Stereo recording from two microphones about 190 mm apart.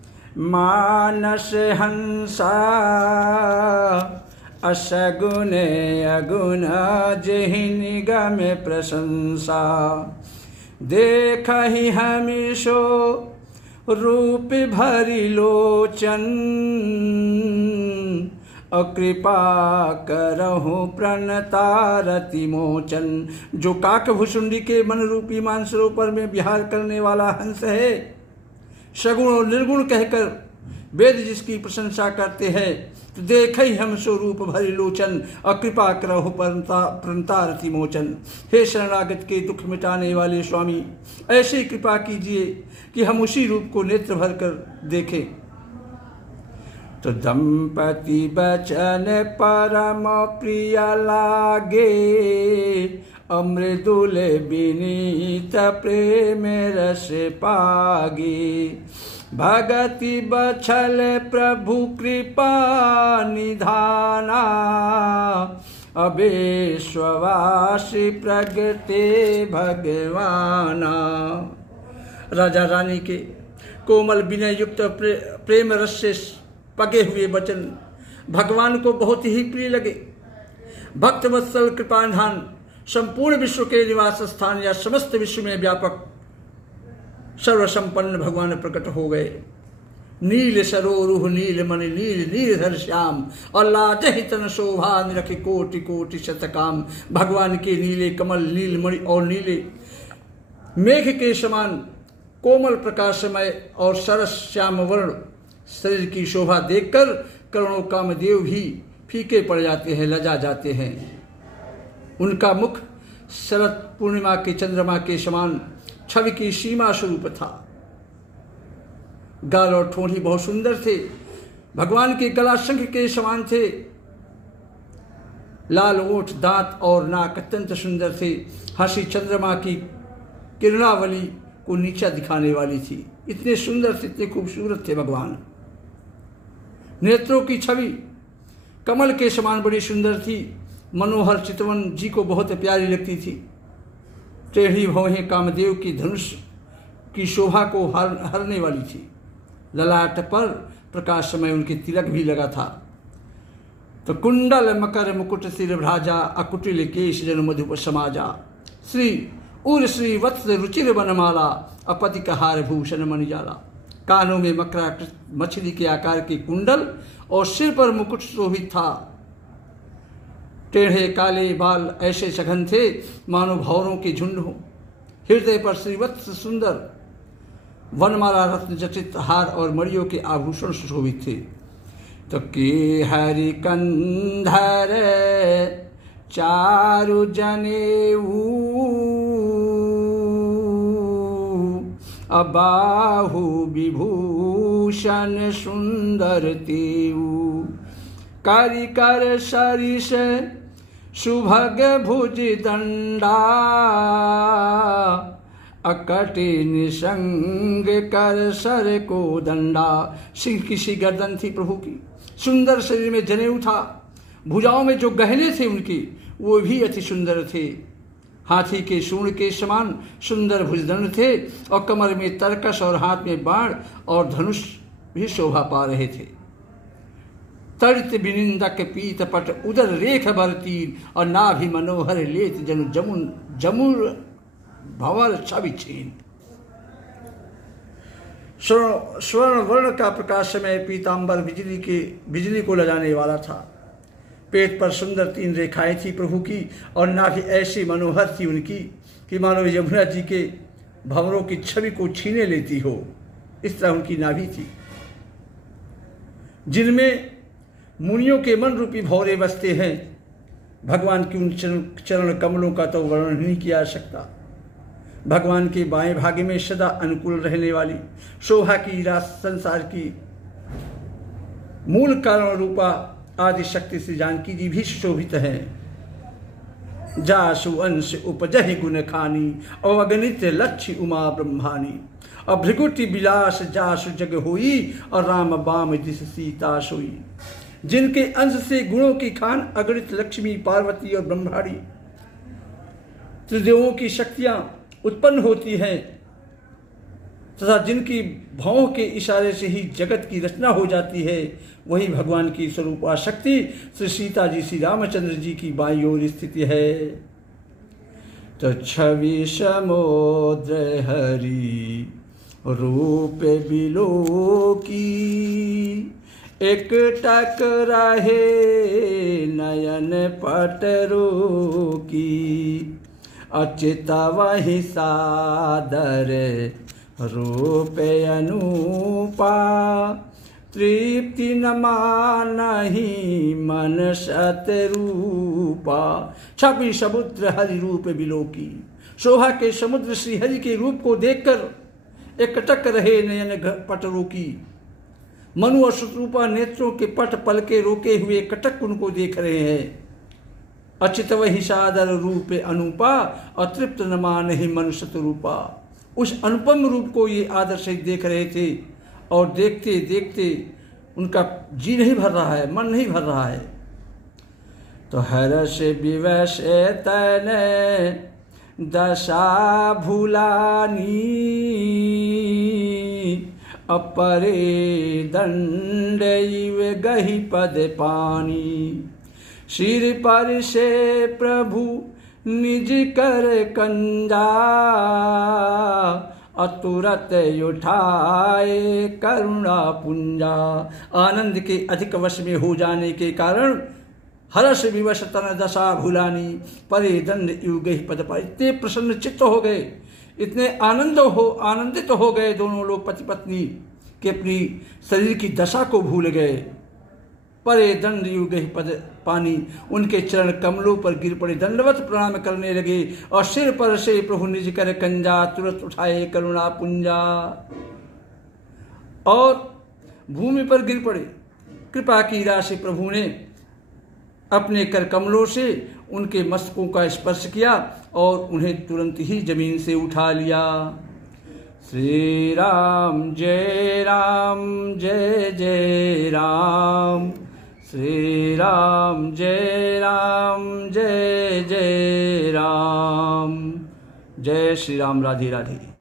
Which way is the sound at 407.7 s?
30° left (ahead or behind).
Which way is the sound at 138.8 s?
30° left (ahead or behind).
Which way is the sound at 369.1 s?
30° left (ahead or behind).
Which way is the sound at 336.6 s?
30° left (ahead or behind).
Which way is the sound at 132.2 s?
35° left (ahead or behind).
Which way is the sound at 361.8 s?
30° left (ahead or behind).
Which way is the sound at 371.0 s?
30° left (ahead or behind).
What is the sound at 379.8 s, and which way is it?
A man's voice, 30° left (ahead or behind).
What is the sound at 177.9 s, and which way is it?
A man's voice, 35° left (ahead or behind).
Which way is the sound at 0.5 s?
25° left (ahead or behind).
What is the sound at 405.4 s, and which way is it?
A man's voice, 30° left (ahead or behind).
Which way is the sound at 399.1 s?
30° left (ahead or behind).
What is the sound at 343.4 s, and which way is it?
A man's voice, 25° left (ahead or behind).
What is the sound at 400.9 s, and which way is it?
A man's voice, 30° left (ahead or behind).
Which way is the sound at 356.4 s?
30° left (ahead or behind).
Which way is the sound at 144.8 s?
30° left (ahead or behind).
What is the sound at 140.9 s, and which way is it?
A man's voice, 30° left (ahead or behind).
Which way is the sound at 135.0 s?
30° left (ahead or behind).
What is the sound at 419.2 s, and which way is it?
A man's voice, 30° left (ahead or behind).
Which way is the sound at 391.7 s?
30° left (ahead or behind).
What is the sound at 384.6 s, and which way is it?
A man's voice, 30° left (ahead or behind).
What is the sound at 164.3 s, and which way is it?
A man's voice, 30° left (ahead or behind).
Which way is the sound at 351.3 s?
30° left (ahead or behind).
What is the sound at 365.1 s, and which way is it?
A man's voice, 30° left (ahead or behind).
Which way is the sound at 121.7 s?
30° left (ahead or behind).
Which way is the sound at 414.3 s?
30° left (ahead or behind).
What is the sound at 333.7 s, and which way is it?
A man's voice, 30° left (ahead or behind).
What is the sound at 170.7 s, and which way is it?
A man's voice, 35° left (ahead or behind).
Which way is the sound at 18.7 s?
30° left (ahead or behind).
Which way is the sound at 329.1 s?
30° left (ahead or behind).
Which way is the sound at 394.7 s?
30° left (ahead or behind).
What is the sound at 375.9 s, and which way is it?
A man's voice, 30° left (ahead or behind).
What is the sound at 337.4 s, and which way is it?
A man's voice, 30° left (ahead or behind).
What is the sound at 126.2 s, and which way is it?
A man's voice, 30° left (ahead or behind).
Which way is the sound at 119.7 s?
30° left (ahead or behind).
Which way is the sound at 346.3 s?
30° left (ahead or behind).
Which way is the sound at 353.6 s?
30° left (ahead or behind).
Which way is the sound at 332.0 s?
30° left (ahead or behind).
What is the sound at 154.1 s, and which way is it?
A man's voice, 35° left (ahead or behind).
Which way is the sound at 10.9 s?
30° left (ahead or behind).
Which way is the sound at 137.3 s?
30° left (ahead or behind).